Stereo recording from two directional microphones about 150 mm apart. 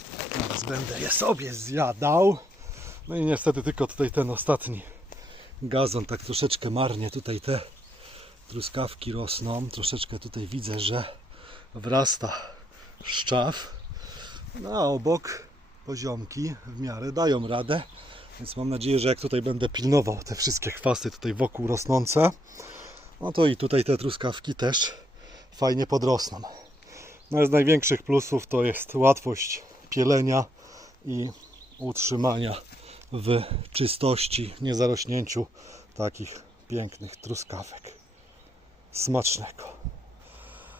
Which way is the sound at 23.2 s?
35° right (ahead or behind).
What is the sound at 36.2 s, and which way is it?
Speech, 50° right (ahead or behind).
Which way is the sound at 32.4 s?
40° right (ahead or behind).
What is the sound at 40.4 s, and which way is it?
Snort, 10° right (ahead or behind).